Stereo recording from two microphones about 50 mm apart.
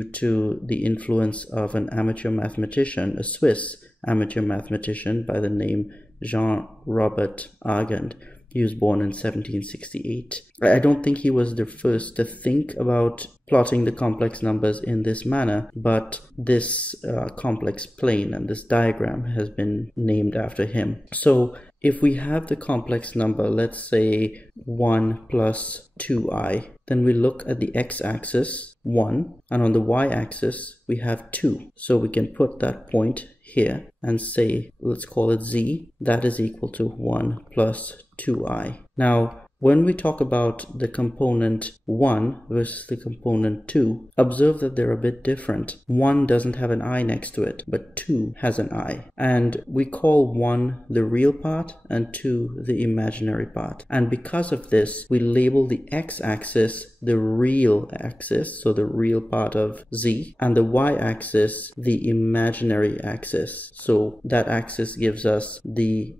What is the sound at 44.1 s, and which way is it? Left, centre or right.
Speech, left.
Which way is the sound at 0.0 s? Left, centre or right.
Left.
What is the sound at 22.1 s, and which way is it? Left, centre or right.
Speech, left.